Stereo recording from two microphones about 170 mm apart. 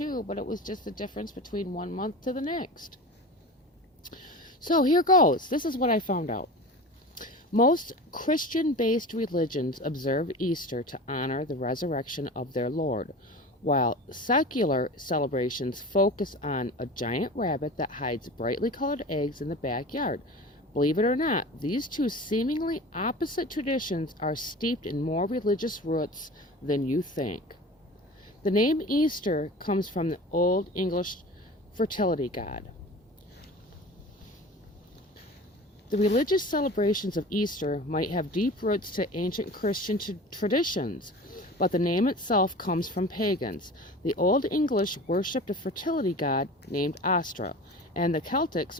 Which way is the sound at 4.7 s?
50° left (ahead or behind).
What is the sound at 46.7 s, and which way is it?
Speech, 65° left (ahead or behind).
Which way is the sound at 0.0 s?
50° left (ahead or behind).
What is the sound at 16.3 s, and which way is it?
Speech, 45° left (ahead or behind).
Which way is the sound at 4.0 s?
55° left (ahead or behind).